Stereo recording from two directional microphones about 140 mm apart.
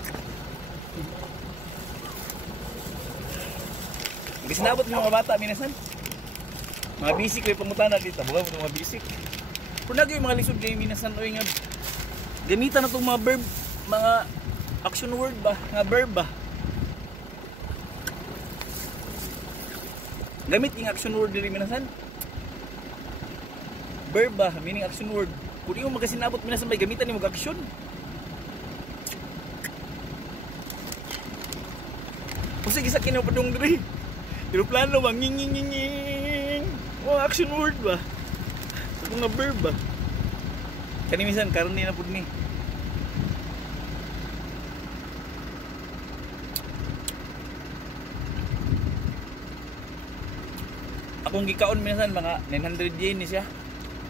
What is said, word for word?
Hindi sinabot ng mga bata, minasan. Mga bisik may pangutana dito. Buka po mga bisik. Kung nagay mga lisod kayo, minasan, oy nga. Gamitan na itong mga verb, mga action word ba, nga verb ba. Gamit yung action word dili minasan. Verb ba, meaning action word. Kung di mo magasinabot minasan may gamitan ni mag-action. O sige sa kinapadong diri. Aeroplano ba, nging nging nging nging. O action word ba. Ito nga verb ba. Kani minsan karon ni na pud ni. Akong gikaon minsan mga nine hundred yen ni siya.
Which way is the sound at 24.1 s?
15° left (ahead or behind).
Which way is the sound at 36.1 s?
5° left (ahead or behind).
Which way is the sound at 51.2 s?
10° left (ahead or behind).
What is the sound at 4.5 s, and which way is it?
Speech, 10° left (ahead or behind).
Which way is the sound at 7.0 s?
10° left (ahead or behind).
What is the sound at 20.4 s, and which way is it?
Speech, 15° left (ahead or behind).